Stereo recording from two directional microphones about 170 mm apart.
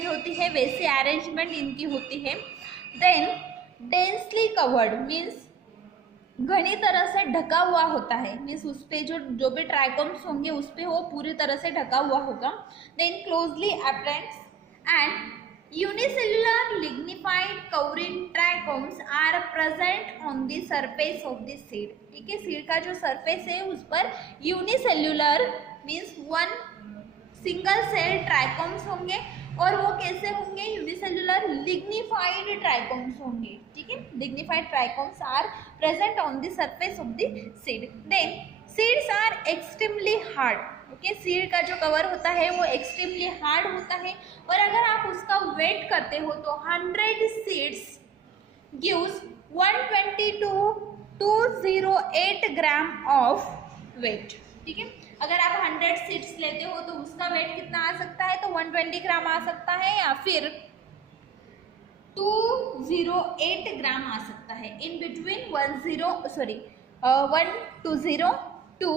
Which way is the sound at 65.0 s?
20° left (ahead or behind).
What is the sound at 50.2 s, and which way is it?
A woman's voice, 20° left (ahead or behind).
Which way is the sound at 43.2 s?
30° left (ahead or behind).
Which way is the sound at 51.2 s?
Centre (ahead or behind).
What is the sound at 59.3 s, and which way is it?
A woman's voice, 25° right (ahead or behind).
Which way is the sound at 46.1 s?
10° left (ahead or behind).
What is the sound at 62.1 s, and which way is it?
A woman's voice, 40° left (ahead or behind).